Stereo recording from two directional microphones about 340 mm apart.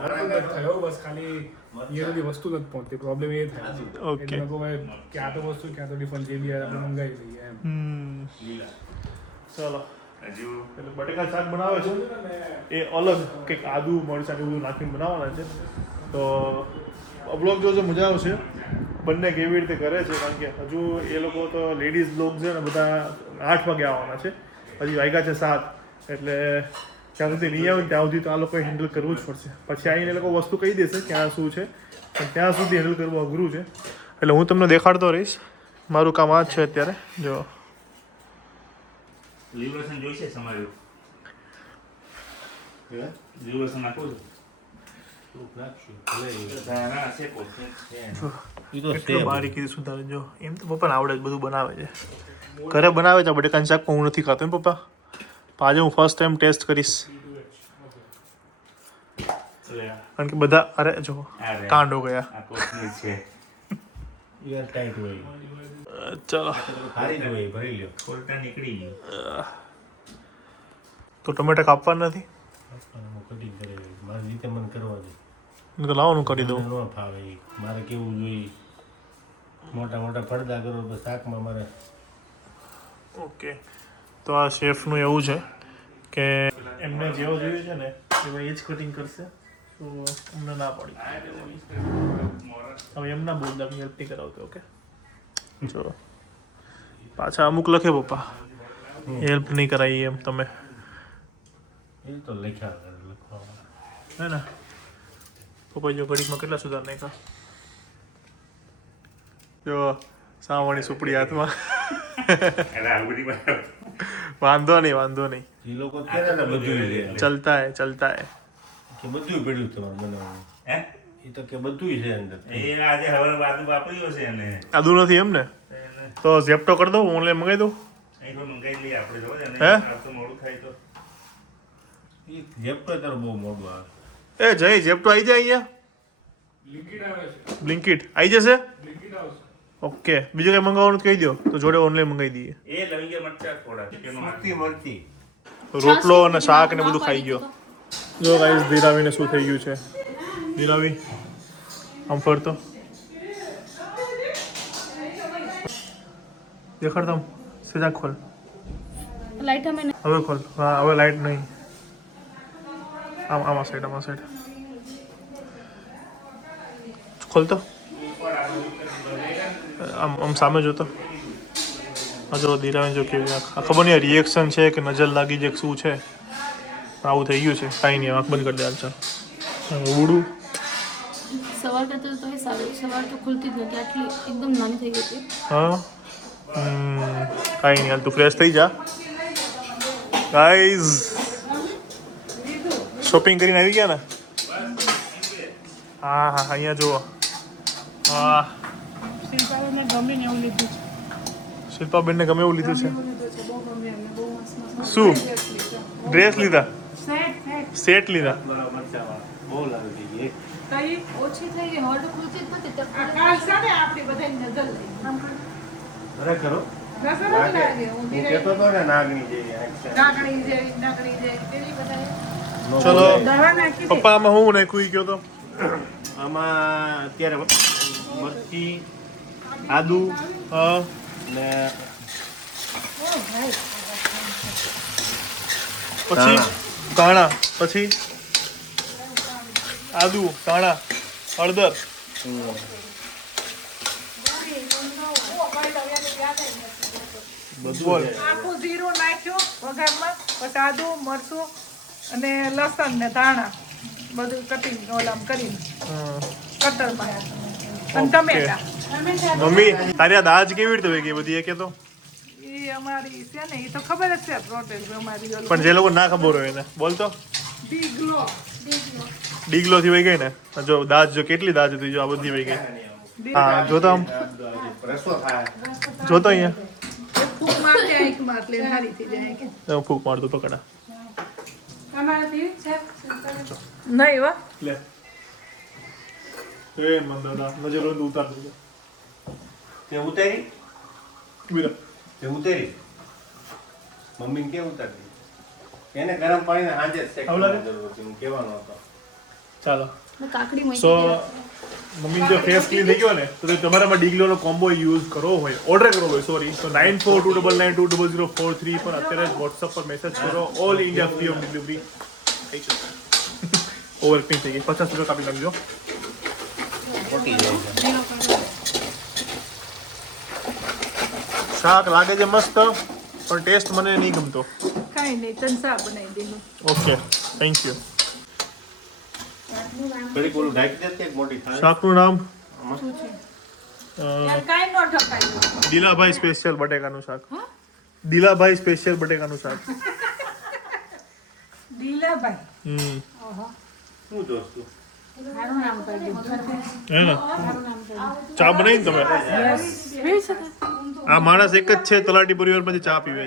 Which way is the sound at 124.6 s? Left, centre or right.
Centre.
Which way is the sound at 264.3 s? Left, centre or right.
Centre.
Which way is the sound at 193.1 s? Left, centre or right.
Centre.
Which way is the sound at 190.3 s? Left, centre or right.
Centre.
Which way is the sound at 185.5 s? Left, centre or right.
Centre.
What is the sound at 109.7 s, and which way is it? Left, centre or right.
Speech, centre.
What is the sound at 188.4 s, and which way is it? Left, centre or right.
Speech, centre.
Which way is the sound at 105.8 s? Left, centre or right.
Centre.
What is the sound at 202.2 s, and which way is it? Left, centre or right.
Speech, centre.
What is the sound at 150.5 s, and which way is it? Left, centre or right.
Speech, centre.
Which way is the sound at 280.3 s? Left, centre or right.
Right.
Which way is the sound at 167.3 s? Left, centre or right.
Centre.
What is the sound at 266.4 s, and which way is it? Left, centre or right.
A man's voice, centre.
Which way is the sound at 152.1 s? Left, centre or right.
Centre.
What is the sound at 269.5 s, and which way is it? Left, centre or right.
A man's voice, centre.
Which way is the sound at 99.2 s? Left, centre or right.
Centre.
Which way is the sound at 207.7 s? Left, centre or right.
Centre.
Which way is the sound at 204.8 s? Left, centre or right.
Centre.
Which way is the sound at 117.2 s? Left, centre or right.
Centre.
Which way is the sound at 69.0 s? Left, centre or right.
Centre.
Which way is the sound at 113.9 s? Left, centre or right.
Centre.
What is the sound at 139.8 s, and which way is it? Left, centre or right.
A man's voice, centre.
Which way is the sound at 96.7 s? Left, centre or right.
Centre.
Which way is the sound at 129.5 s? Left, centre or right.
Centre.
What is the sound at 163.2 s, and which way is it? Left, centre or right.
A man's voice, centre.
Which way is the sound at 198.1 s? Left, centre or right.
Centre.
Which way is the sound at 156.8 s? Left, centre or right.
Centre.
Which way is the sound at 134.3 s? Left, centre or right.
Centre.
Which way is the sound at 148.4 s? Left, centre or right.
Centre.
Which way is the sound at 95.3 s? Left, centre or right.
Centre.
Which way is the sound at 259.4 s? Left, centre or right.
Centre.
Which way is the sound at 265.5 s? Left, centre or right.
Centre.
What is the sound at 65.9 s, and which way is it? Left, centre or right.
Speech, centre.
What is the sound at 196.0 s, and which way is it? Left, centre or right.
Speech, centre.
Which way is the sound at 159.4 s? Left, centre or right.
Centre.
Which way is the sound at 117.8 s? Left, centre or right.
Centre.